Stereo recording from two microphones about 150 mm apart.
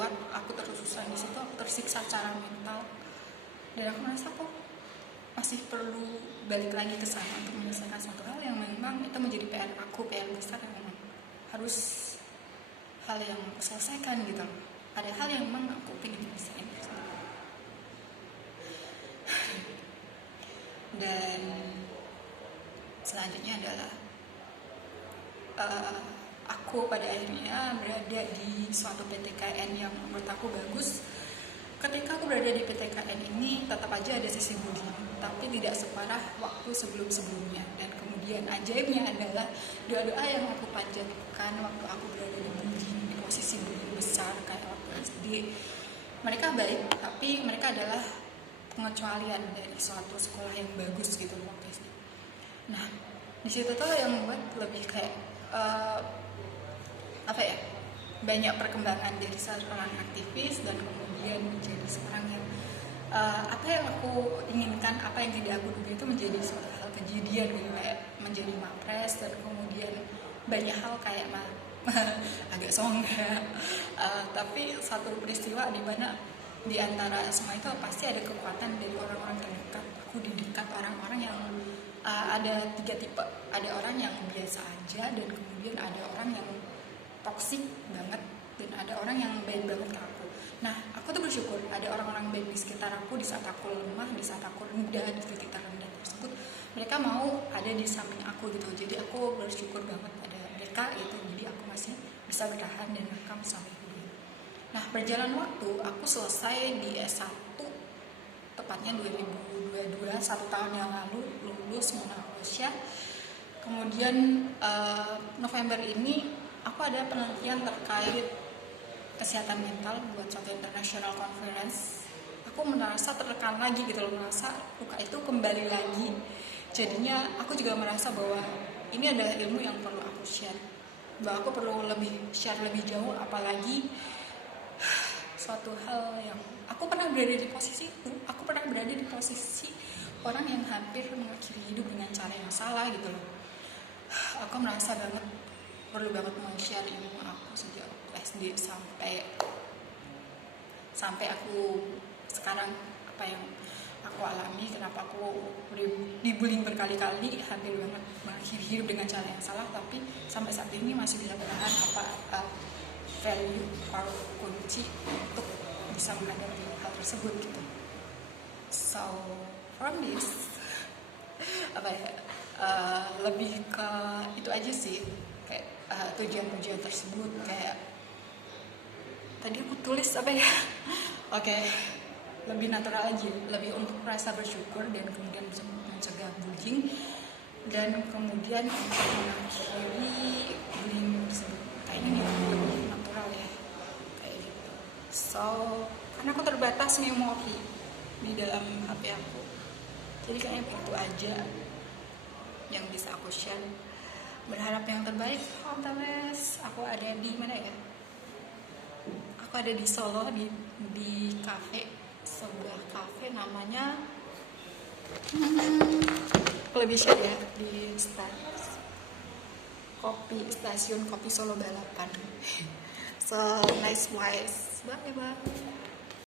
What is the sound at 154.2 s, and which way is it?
A man's voice, 15° left (ahead or behind).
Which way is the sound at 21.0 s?
20° left (ahead or behind).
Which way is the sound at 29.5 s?
15° left (ahead or behind).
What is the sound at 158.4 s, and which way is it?
A woman's voice, 15° left (ahead or behind).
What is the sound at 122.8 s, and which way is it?
A woman's voice, 15° left (ahead or behind).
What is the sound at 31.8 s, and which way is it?
A woman's voice, 15° left (ahead or behind).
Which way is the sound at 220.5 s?
20° left (ahead or behind).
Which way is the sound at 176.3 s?
20° left (ahead or behind).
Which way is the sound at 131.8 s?
15° left (ahead or behind).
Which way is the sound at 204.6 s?
15° left (ahead or behind).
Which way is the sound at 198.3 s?
15° left (ahead or behind).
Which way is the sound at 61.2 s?
15° left (ahead or behind).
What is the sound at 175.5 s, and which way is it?
Burping, 15° left (ahead or behind).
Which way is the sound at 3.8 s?
15° left (ahead or behind).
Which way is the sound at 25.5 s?
15° left (ahead or behind).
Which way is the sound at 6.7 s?
15° left (ahead or behind).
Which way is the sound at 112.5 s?
15° left (ahead or behind).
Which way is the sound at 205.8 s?
15° left (ahead or behind).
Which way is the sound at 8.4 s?
15° left (ahead or behind).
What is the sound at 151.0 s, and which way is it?
A man's voice, 15° left (ahead or behind).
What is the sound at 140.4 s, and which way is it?
A man's voice, 15° left (ahead or behind).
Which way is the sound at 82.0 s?
15° left (ahead or behind).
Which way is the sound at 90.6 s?
15° left (ahead or behind).